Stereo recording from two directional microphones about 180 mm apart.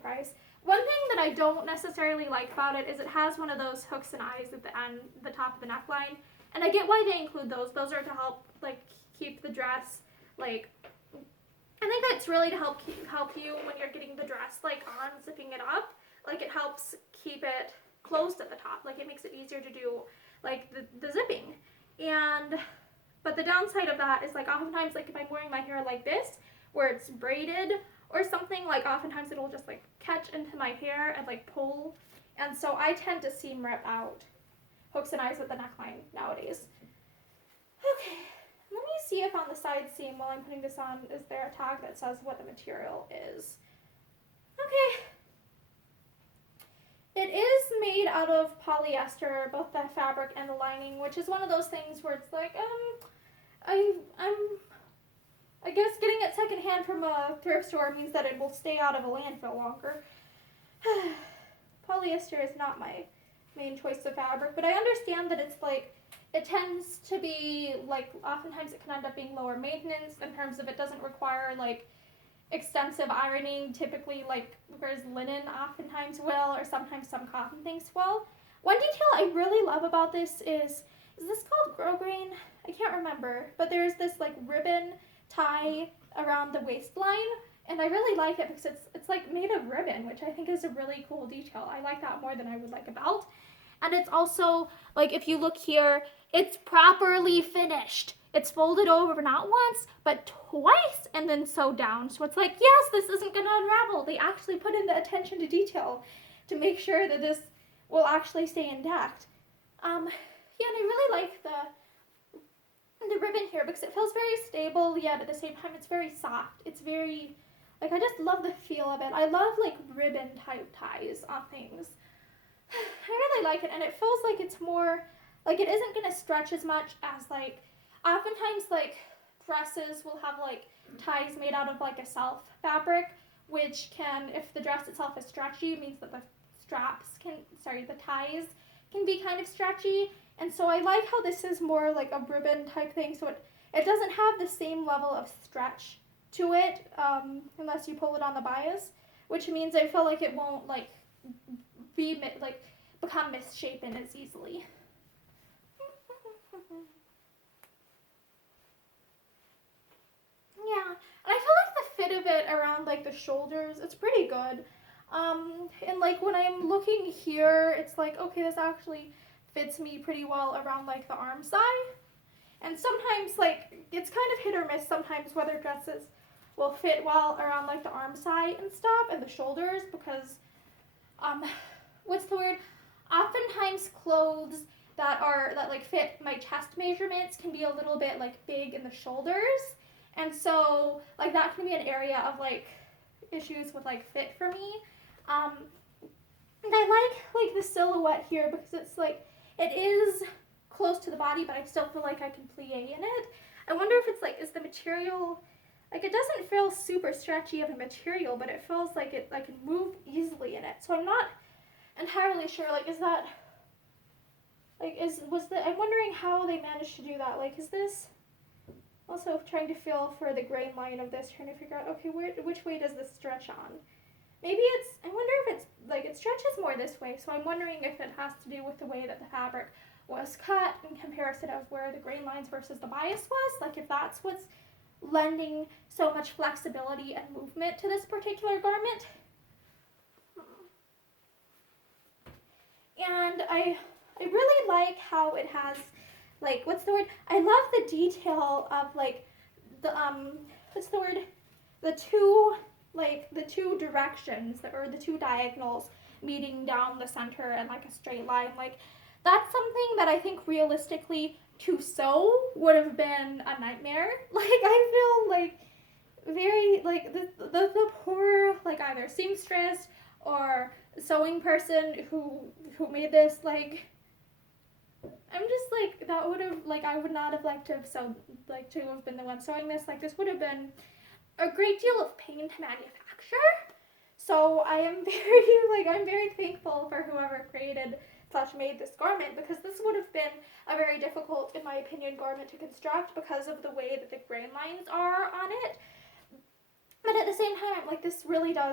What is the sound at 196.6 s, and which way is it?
A woman's voice, 15° right (ahead or behind).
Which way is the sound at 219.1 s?
15° right (ahead or behind).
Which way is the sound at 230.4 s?
15° right (ahead or behind).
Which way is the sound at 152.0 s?
20° right (ahead or behind).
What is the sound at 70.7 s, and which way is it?
A woman's voice, 20° right (ahead or behind).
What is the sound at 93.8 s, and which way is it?
A woman's voice, 15° right (ahead or behind).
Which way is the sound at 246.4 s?
15° right (ahead or behind).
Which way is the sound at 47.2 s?
15° right (ahead or behind).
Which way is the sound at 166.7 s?
20° right (ahead or behind).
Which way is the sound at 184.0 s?
20° right (ahead or behind).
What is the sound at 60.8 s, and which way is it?
Gasp, 15° right (ahead or behind).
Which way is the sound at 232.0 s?
20° right (ahead or behind).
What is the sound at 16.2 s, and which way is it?
A woman's voice, 15° right (ahead or behind).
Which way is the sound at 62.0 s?
15° right (ahead or behind).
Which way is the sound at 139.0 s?
20° right (ahead or behind).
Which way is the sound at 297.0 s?
15° right (ahead or behind).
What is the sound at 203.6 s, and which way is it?
A woman's voice, 10° right (ahead or behind).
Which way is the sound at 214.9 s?
15° right (ahead or behind).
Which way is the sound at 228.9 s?
20° right (ahead or behind).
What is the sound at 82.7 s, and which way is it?
A woman's voice, 15° right (ahead or behind).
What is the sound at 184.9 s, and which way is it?
A woman's voice, 20° right (ahead or behind).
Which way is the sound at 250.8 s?
15° right (ahead or behind).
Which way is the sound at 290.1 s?
15° right (ahead or behind).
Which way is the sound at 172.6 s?
15° right (ahead or behind).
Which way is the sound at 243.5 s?
15° right (ahead or behind).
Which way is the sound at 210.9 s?
20° right (ahead or behind).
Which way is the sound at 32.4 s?
15° right (ahead or behind).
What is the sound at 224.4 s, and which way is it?
A woman's voice, 15° right (ahead or behind).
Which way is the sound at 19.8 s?
10° right (ahead or behind).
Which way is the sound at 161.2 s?
20° right (ahead or behind).